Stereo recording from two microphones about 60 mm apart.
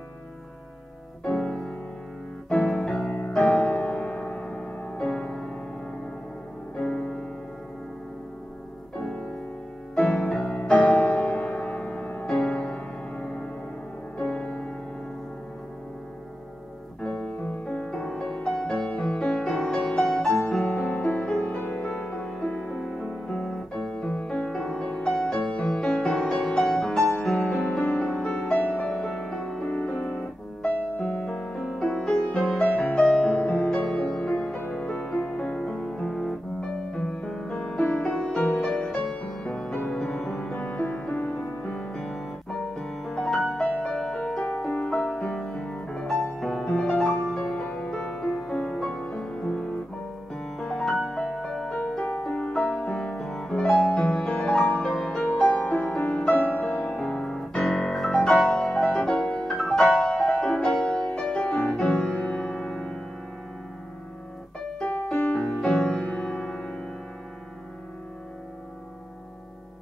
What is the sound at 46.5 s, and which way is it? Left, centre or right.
Music, centre.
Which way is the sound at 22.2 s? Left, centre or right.
Centre.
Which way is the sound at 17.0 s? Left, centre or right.
Centre.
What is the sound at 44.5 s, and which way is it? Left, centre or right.
Music, left.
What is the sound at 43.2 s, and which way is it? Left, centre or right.
Music, centre.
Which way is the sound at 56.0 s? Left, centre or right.
Left.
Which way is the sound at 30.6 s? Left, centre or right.
Left.